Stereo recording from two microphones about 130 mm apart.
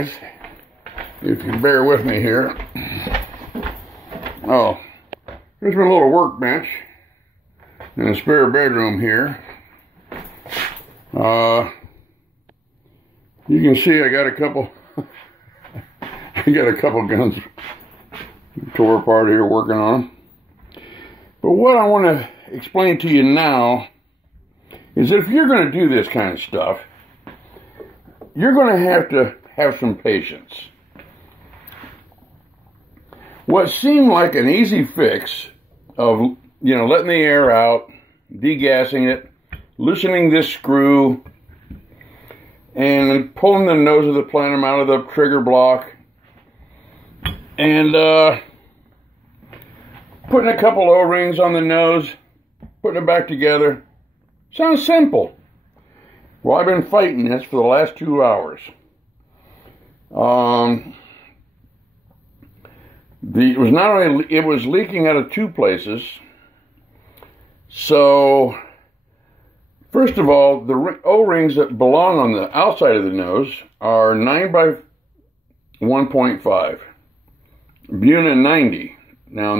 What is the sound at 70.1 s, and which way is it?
Speech, 20° left (ahead or behind).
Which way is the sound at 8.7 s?
15° left (ahead or behind).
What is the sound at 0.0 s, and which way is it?
Speech, 15° left (ahead or behind).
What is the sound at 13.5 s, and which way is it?
Speech, 30° left (ahead or behind).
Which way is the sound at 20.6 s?
35° left (ahead or behind).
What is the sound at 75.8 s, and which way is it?
Speech, 20° left (ahead or behind).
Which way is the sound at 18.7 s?
20° left (ahead or behind).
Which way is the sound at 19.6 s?
35° left (ahead or behind).